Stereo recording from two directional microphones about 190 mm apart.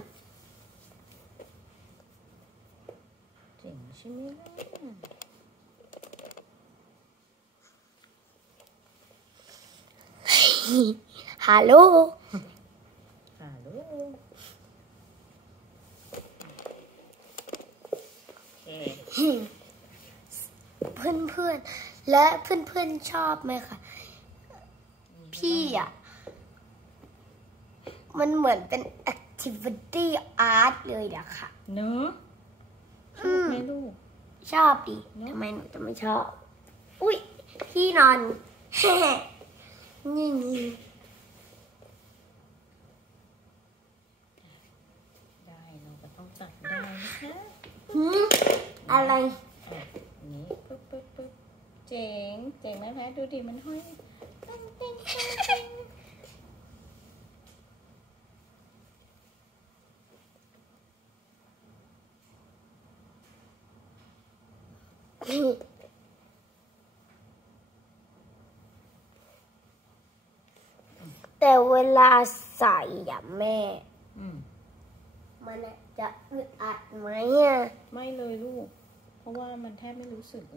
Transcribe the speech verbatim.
진심이네. Hallo. Hallo. Okay. เพื่อนเพื่อนและเพื่อนเพื่อนชอบไหมคะพี่อ่ะมันเหมือนเป็น activity art เลยนะคะเนอะชอบไหมลูกชอบดิทำไมหนูจะไม่ชอบอุ้ยพี่นอนนี่นี่ได้เราก็ต้องตัดได้นะคะหืมอะไรนี้ปึ๊บปึ๊บปึ๊บเจ๋งเจ๋งไหมแพทดูดิมันห้อยเต้นเต้นเต้นเต้นแต่เวลาใส่อะแม่มันจะอึดอัดไหมอะไม่เลยลูกเพราะว่ามันแทบไม่รู้สึก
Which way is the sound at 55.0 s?
Centre (ahead or behind).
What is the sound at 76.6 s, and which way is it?
A child's voice, 20° right (ahead or behind).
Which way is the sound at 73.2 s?
15° right (ahead or behind).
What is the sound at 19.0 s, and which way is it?
Babbling, 15° right (ahead or behind).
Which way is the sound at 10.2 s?
25° right (ahead or behind).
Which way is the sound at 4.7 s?
50° left (ahead or behind).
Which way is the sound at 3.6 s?
20° right (ahead or behind).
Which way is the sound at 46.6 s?
10° right (ahead or behind).